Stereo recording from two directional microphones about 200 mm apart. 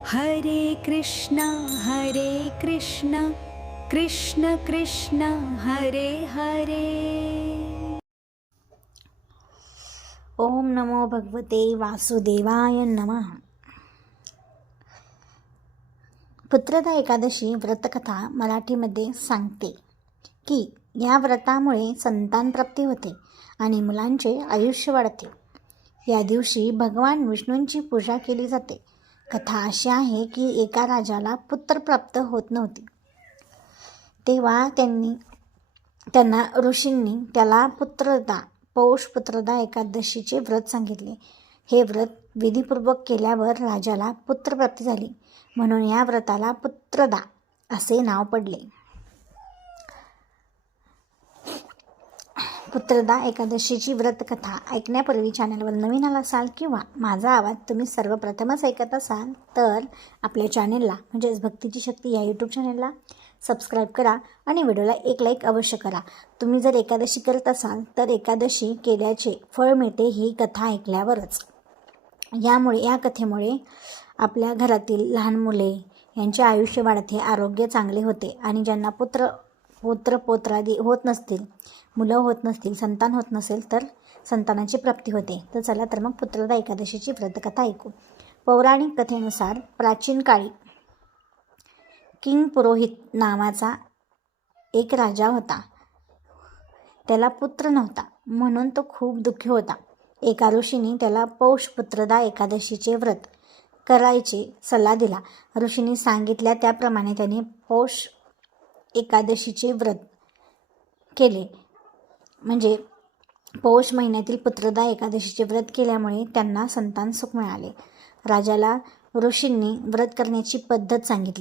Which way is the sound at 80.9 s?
20° right (ahead or behind).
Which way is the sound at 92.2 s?
20° right (ahead or behind).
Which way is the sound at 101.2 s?
20° right (ahead or behind).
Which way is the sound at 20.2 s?
20° right (ahead or behind).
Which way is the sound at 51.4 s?
10° right (ahead or behind).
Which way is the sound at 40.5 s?
20° right (ahead or behind).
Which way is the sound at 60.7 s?
25° right (ahead or behind).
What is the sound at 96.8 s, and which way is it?
A woman's voice, 20° right (ahead or behind).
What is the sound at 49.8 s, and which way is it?
Dog, 20° right (ahead or behind).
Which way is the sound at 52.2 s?
20° right (ahead or behind).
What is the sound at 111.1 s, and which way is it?
Speech, 20° right (ahead or behind).